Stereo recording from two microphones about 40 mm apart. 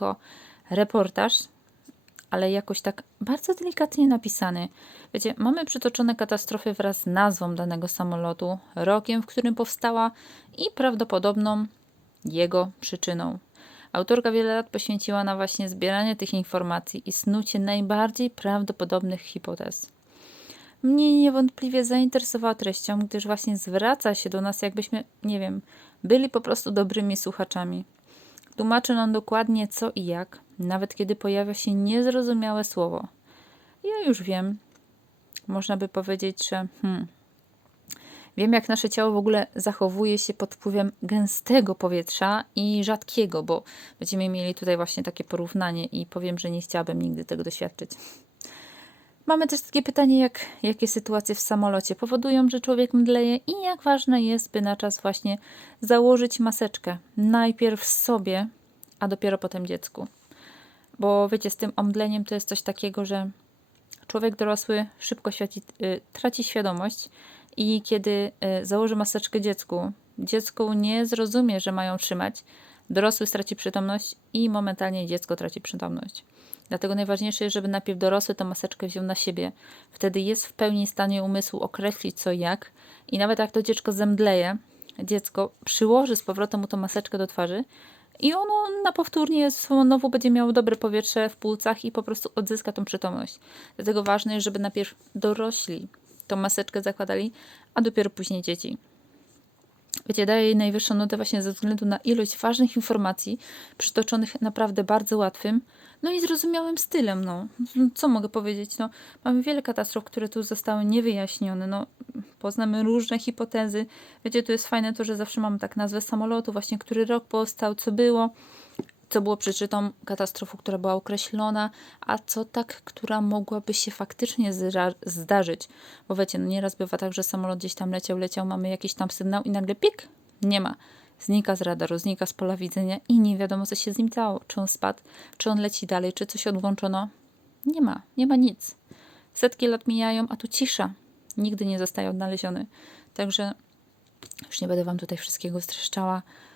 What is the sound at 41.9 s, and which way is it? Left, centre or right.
Speech, right.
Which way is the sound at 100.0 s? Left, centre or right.
Right.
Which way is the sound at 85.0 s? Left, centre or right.
Right.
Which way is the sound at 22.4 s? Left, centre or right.
Right.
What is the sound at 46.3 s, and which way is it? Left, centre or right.
Speech, right.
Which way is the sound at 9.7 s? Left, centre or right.
Centre.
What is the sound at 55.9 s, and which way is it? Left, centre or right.
Speech, right.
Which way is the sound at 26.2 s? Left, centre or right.
Right.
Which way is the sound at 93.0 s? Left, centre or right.
Right.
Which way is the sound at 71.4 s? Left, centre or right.
Right.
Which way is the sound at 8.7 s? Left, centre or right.
Centre.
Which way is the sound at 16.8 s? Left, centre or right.
Right.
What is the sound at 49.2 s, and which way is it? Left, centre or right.
Speech, right.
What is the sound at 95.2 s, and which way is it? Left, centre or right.
Speech, right.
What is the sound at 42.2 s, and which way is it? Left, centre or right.
Speech, right.